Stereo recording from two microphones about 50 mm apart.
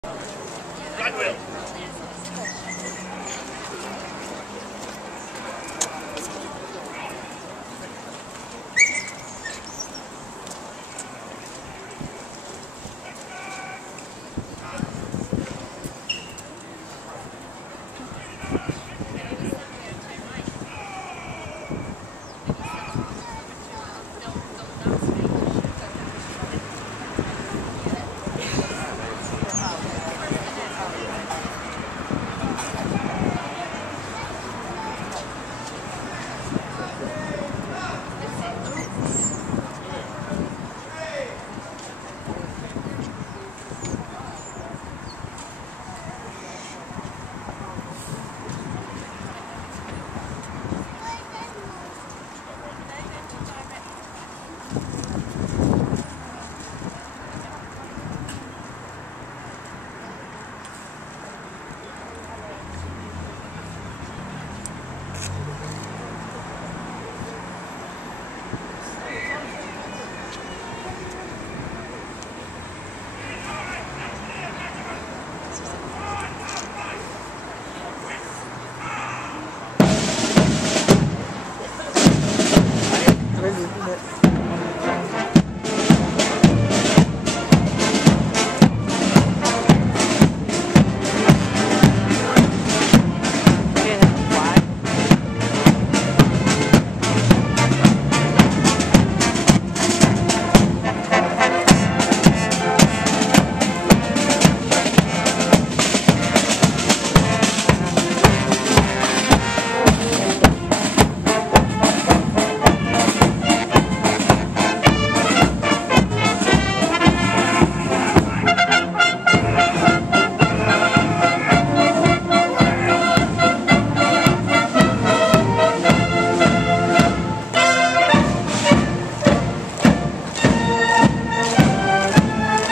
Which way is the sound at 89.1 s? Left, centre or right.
Centre.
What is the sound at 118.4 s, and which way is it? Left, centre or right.
Music, centre.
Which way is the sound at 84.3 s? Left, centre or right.
Centre.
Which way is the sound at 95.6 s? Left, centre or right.
Centre.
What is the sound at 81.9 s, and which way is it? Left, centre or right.
Music, centre.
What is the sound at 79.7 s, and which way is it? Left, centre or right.
Drum, centre.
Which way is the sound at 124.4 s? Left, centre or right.
Centre.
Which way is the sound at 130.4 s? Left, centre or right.
Centre.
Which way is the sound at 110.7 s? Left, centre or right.
Right.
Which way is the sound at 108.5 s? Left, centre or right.
Centre.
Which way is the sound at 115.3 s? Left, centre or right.
Centre.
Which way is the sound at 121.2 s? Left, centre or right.
Centre.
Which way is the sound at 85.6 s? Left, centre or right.
Centre.